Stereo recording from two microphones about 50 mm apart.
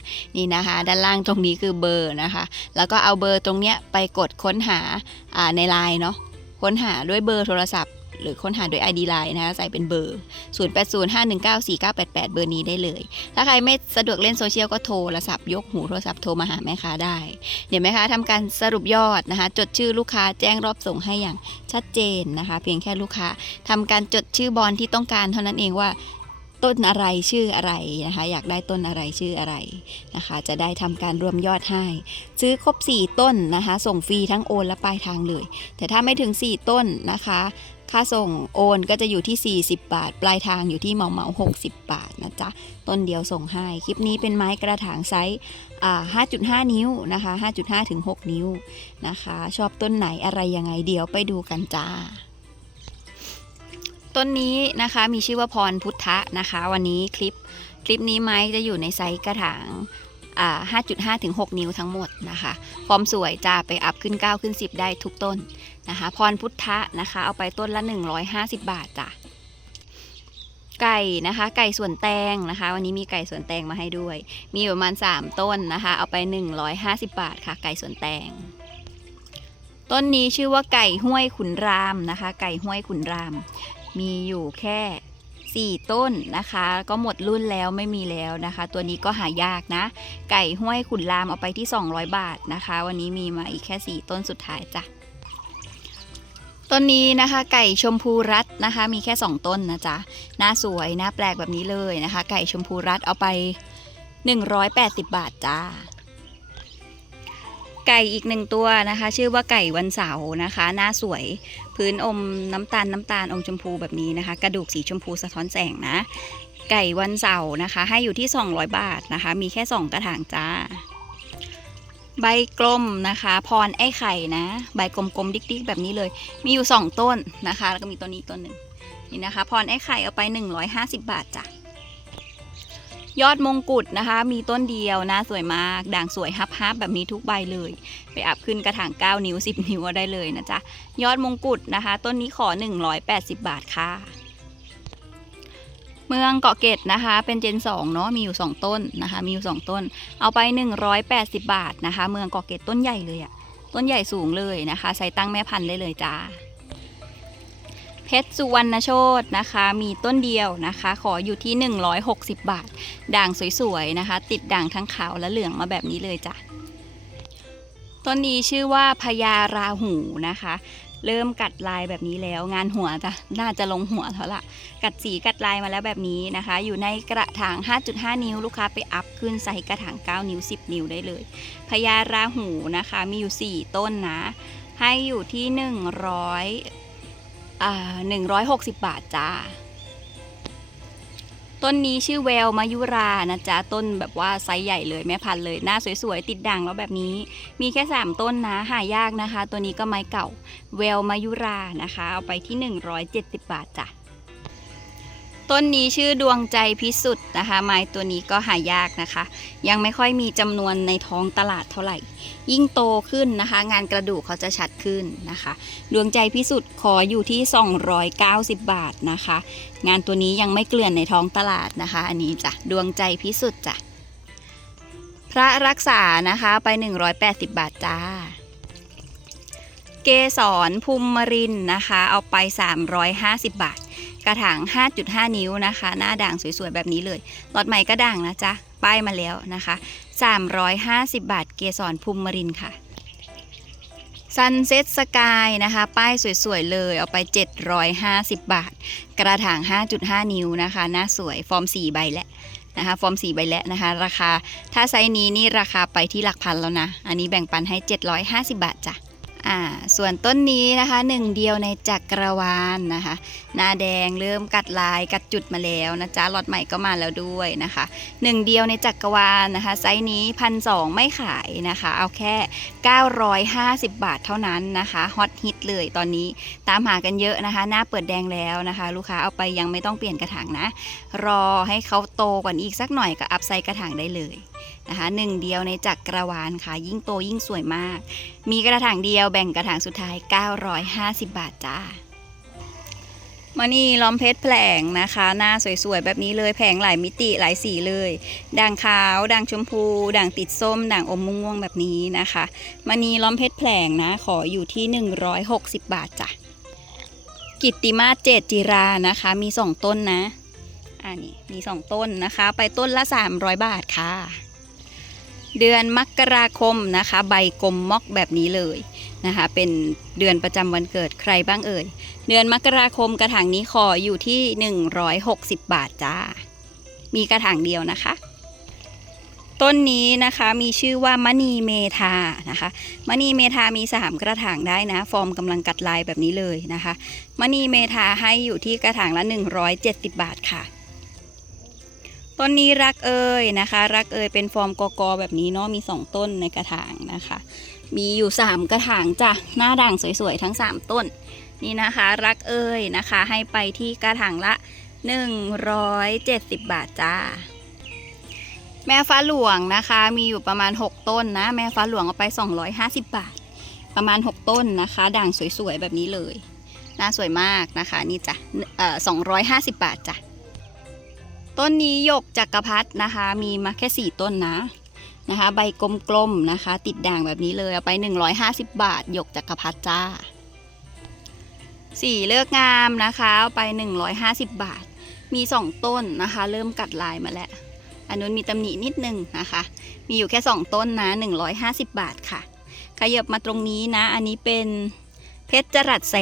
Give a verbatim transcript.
นี่นะคะด้านล่างตรงนี้คือเบอร์นะคะแล้วก็เอาเบอร์ตรงเนี้ยไปกดค้นหาในไลน์เนาะค้นหาด้วยเบอร์โทรศัพท์หรือค้นหาด้วย ไอ ดี ไลน์ นะคะใส่เป็นเบอร์ศูนย์ แปด ศูนย์ ห้า หนึ่ง เก้า สี่ เก้า แปด แปดเบอร์นี้ได้เลยถ้าใครไม่สะดวกเล่นโซเชียลก็โทรศัพท์ยกหูโทรศัพท์โทรมาหาแม่ค้าได้เดี๋ยวแม่ค้าทำการสรุปยอดนะคะจดชื่อลูกค้าแจ้งรอบส่งให้อย่างชัดเจนนะคะเพียงแค่ลูกค้าทำการจดชื่อบอลที่ต้องการเท่านั้นเองว่าต้นอะไรชื่ออะไรนะคะอยากได้ต้นอะไรชื่ออะไรนะคะจะได้ทำการรวมยอดให้ซื้อครบสี่ต้นนะคะส่งฟรีทั้งโอนและปลายทางเลยแต่ถ้าไม่ถึงสี่ต้นนะคะค่าส่งโอนก็จะอยู่ที่สี่สิบบาทปลายทางอยู่ที่เหมาเหมาหกสิบบาทนะจ๊ะต้นเดียวส่งให้คลิปนี้เป็นไม้กระถางไซส์อ่า ห้าจุดห้า นิ้วนะคะ ห้าจุดห้า ถึง หก นิ้วนะคะชอบต้นไหนอะไรยังไงเดี๋ยวไปดูกันจ้าต้นนี้นะคะมีชื่อว่าพรพุทธะนะคะวันนี้คลิปคลิปนี้ไม้จะอยู่ในไซส์กระถางอ่า ห้าจุดห้า ถึง หก นิ้วทั้งหมดนะคะฟอร์มสวยจะไปอัพขึ้นเก้าขึ้นสิบได้ทุกต้นนะคะพรพุทธะนะคะเอาไปต้นละหนึ่งร้อยห้าสิบบาทจ้ะไก่นะคะไก่ส่วนแตงนะคะวันนี้มีไก่ส่วนแตงมาให้ด้วยมีประมาณสามต้นนะคะเอาไปหนึ่งร้อยห้าสิบบาทค่ะไก่ส่วนแตงต้นนี้ชื่อว่าไก่ห้วยขุนรามนะคะไก่ห้วยขุนรามมีอยู่แค่สี่ต้นนะคะก็หมดรุ่นแล้วไม่มีแล้วนะคะตัวนี้ก็หายากนะไก่ห้วยขุนรามเอาไปที่สองร้อยบาทนะคะวันนี้มีมาอีกแค่สี่ต้นสุดท้ายจ้ะต้นนี้นะคะไก่ชมพูรัตน์นะคะมีแค่สองต้นนะจ๊ะหน้าสวยหน้าแปลกแบบนี้เลยนะคะไก่ชมพูรัตน์เอาไปหนึ่งร้อยแปดสิบบาทจ้าไก่อีกหนึ่งตัวนะคะชื่อว่าไก่วันเสาร์นะคะหน้าสวยพื้นอมน้ำตาลน้ำตาลอมชมพูแบบนี้นะคะกระดูกสีชมพูสะท้อนแสงนะไก่วันเสาร์นะคะให้อยู่ที่สองร้อยบาทนะคะมีแค่สองกระถางจ้าใบกลมนะคะพรไอ้ไข่นะใบกลมๆดิ๊กๆแบบนี้เลยมีอยู่สองต้นนะคะแล้วก็มีต้นนี้ต้นหนึ่งนี่นะคะพรไอ้ไข่เอาไปหนึ่งร้อยห้าสิบบาทจ้ะยอดมงกุฎนะคะมีต้นเดียวนะสวยมากด่างสวยฮับฮับแบบนี้ทุกใบเลยไปอัพขึ้นกระถางเก้านิ้วสิบนิ้วได้เลยนะจ๊ะยอดมงกุฎนะคะต้นนี้ขอหนึ่งร้อยแปดสิบบาทค่ะเมืองเกาะเกร็ดนะคะเป็นเจนสองเนาะมีอยู่สองต้นนะคะมีอยู่สองต้นเอาไปหนึ่งร้อยแปดสิบบาทนะคะเมืองเกาะเกร็ดต้นใหญ่เลยอะต้นใหญ่สูงเลยนะคะใส่ตั้งแม่พันธุ์ได้เลยจ้าเพชรสุวรรณโชตินะคะมีต้นเดียวนะคะขออยู่ที่หนึ่งร้อยหกสิบบาทด่างสวยๆนะคะติดด่างทั้งขาวและเหลืองมาแบบนี้เลยจ้ะต้นนี้ชื่อว่าพญาราหูนะคะเริ่มกัดลายแบบนี้แล้วงานหัวจ้ะน่าจะลงหัวเท่าละกัดสีกัดลายมาแล้วแบบนี้นะคะอยู่ในกระถาง ห้าจุดห้า นิ้วลูกค้าไปอัพขึ้นใส่กระถางเก้านิ้วสิบนิ้วได้เลยพญาราหูนะคะมีอยู่สี่ต้นนะให้อยู่ที่หนึ่งร้อยอ่าหนึ่งร้อยหกสิบบาทจ้าต้นนี้ชื่อแววมายุรานะจ๊ะต้นแบบว่าไซส์ใหญ่เลยแม่พันธุ์เลยหน้าสวยๆติดด่างแล้วแบบนี้มีแค่สามต้นนะหายากนะคะตัวนี้ก็ไม้เก่าแววมายุรานะคะเอาไปที่หนึ่งร้อยเจ็ดสิบบาทจ้ะ ต้นนี้ชื่อดวงใจพิสุทธิ์นะคะไม้ตัวนี้ก็หายากนะคะยังไม่ค่อยมีจำนวนในท้องตลาดเท่าไหร่ยิ่งโตขึ้นนะคะงานกระดูกเขาจะชัดขึ้นนะคะดวงใจพิสุทธิ์ขออยู่ที่สองร้อยเก้าสิบบาทนะคะงานตัวนี้ยังไม่เกลื่อนในท้องตลาดนะคะอันนี้จ้ะดวงใจพิสุทธิ์จ้ะพระรักษานะคะไปหนึ่งร้อยแปดสิบบาทจ้าเกสรภูมิรินนะคะเอาไปสามร้อยห้าสิบบาทกระถาง ห้าจุดห้า นิ้วนะคะหน้าด่างสวยๆแบบนี้เลยล็อตใหม่ก็ด่างนะจ๊ะป้ายมาแล้วนะคะสามร้อยห้าสิบบาทเกสรภูมิรินค่ะซันเซ็ตสกายนะคะป้ายสวยๆเลยเอาไปเจ็ดร้อยห้าสิบบาทกระถาง ห้าจุดห้า นิ้วนะคะหน้าสวยฟอร์มสี่ใบและนะคะฟอร์มสี่ใบและนะคะราคาถ้าไซส์นี้นี่ราคาไปที่หลักพันแล้วนะอันนี้แบ่งปันให้เจ็ดร้อยห้าสิบบาทจ้ะอ่าส่วนต้นนี้นะคะหนึ่งเดียวในจักรวาลนะคะหน้าแดงเริ่มกัดลายกัดจุดมาแล้วนะจ๊ะล็อตใหม่ก็มาแล้วด้วยนะคะหนึ่งเดียวในจักรวาลนะคะไซส์นี้ หนึ่งพันสองร้อย ไม่ขายนะคะเอาแค่เก้าร้อยห้าสิบบาทเท่านั้นนะคะฮอตฮิตเลยตอนนี้ตามหากันเยอะนะคะหน้าเปิดแดงแล้วนะคะลูกค้าเอาไปยังไม่ต้องเปลี่ยนกระถางนะรอให้เขาโตกว่านี้อีกสักหน่อยก็อัพไซส์กระถางได้เลยนะคะหนึ่งเดียวในจักรวาลค่ะยิ่งโตยิ่งสวยมากมีกระถางเดียวแบ่งกระถางสุดท้ายเก้าร้อยห้าสิบบาทจ้ามณีล้อมเพชรแผงนะคะหน้าสวยๆแบบนี้เลยแผงหลายมิติหลายสีเลยด่างขาวด่างชมพูด่างติดส้มด่างอมม่วงแบบนี้นะคะมณีล้อมเพชรแผงนะขออยู่ที่หนึ่งร้อยหกสิบบาทจ้ะกิตติมาเจตจิรานะคะมีสองต้นนะอันนี้มีสองต้นนะคะไปต้นละสามร้อยบาทค่ะเดือนมกราคมนะคะใบกลมม็อกแบบนี้เลยนะคะเป็นเดือนประจำวันเกิดใครบ้างเอ่ยเดือนมกราคมกระถางนี้ขออยู่ที่หนึ่งร้อยหกสิบบาทจ้ามีกระถางเดียวนะคะต้นนี้นะคะมีชื่อว่ามณีเมธานะคะมณีเมธามีสามกระถางได้นะฟอร์มกำลังกัดลายแบบนี้เลยนะคะมณีเมธาให้อยู่ที่กระถางละหนึ่งร้อยเจ็ดสิบบาทค่ะต้นนี้รักเอ่ยนะคะรักเอ่ยเป็นฟอร์มกกแบบนี้เนาะมีสองต้นในกระถางนะคะมีอยู่สามกระถางจ้ะหน้าด่างสวยๆทั้งสามต้นนี่นะคะรักเอ่ยนะคะให้ไปที่กระถางละหนึ่งร้อยเจ็ดสิบบาทจ้าแม่ฟ้าหลวงนะคะมีอยู่ประมาณหกต้นนะแม่ฟ้าหลวงเอาไปสองร้อยห้าสิบบาทประมาณหกต้นนะคะด่างสวยๆแบบนี้เลยน่าสวยมากนะคะนี่จ้ะเอ่อสองร้อยห้าสิบบาทจ้ะต้นนี้หยกจักรพรรดินะคะมีมาแค่สี่ต้นนะนะคะใบกลมๆนะคะติดด่างแบบนี้เลยเอาไปหนึ่งร้อยห้าสิบบาทหยกจักรพรรดิจ้าสีเลือกงามนะคะเอาไปหนึ่งร้อยห้าสิบบาทมีสองต้นนะคะเริ่มกัดลายมาแล้วอันนู้นมีตำหนินิดนึงนะคะมีอยู่แค่สองต้นนะหนึ่งร้อยห้าสิบบาทค่ะขยับมาตรงนี้นะอันนี้เป็นเพชรจรัส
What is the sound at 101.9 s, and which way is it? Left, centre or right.
A woman's voice, left.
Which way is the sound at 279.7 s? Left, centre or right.
Left.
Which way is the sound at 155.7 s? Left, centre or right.
Left.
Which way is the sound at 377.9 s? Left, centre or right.
Left.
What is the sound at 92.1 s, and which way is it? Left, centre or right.
Speech, left.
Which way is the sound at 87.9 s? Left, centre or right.
Left.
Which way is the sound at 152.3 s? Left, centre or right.
Left.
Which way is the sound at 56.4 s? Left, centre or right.
Left.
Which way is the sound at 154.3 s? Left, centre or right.
Left.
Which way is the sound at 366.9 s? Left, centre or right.
Left.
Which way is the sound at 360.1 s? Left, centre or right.
Left.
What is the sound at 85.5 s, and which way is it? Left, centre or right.
Speech, left.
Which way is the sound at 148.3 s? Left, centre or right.
Left.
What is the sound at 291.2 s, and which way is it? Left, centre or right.
A woman's voice, left.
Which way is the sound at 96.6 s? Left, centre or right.
Left.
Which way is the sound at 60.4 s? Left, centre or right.
Left.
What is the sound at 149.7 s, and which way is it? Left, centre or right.
Speech, left.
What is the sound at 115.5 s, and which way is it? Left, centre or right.
Speech, left.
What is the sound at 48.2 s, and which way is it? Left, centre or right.
Speech, centre.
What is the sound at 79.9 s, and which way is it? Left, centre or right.
A woman's voice, left.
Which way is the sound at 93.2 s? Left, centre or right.
Left.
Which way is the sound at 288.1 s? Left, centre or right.
Left.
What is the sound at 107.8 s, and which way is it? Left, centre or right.
A woman's voice, centre.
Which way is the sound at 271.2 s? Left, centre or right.
Left.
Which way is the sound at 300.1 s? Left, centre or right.
Left.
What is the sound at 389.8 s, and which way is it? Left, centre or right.
Speech, left.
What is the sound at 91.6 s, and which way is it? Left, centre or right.
Speech, left.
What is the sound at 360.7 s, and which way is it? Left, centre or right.
Speech, left.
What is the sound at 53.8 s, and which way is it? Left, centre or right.
Music, left.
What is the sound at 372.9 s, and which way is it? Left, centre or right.
Speech, left.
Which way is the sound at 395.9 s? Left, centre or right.
Left.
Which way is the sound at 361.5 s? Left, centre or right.
Left.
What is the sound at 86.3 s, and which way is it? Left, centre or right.
Speech, left.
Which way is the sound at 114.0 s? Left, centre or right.
Centre.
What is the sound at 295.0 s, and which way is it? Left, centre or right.
Speech, left.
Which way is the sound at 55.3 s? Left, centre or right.
Left.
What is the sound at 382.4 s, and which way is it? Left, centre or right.
Speech, left.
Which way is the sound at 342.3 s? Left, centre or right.
Left.